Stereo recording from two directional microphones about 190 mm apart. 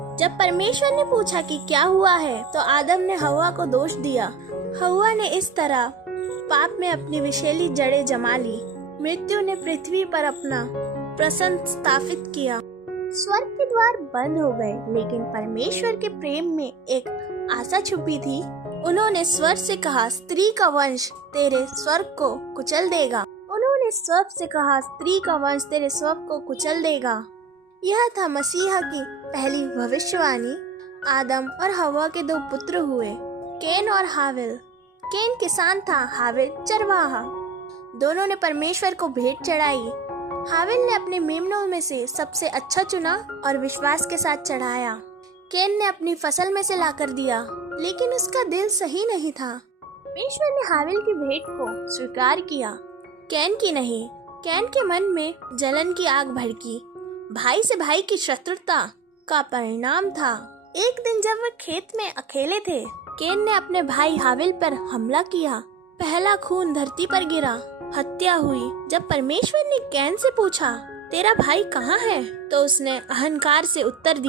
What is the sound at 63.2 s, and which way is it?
A woman's voice, 30° right (ahead or behind).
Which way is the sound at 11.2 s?
30° right (ahead or behind).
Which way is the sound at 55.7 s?
25° right (ahead or behind).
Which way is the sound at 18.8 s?
20° right (ahead or behind).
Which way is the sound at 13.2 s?
15° right (ahead or behind).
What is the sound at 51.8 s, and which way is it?
A child's voice, 15° right (ahead or behind).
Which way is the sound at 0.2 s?
30° right (ahead or behind).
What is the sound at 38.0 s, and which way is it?
A woman's voice, 15° right (ahead or behind).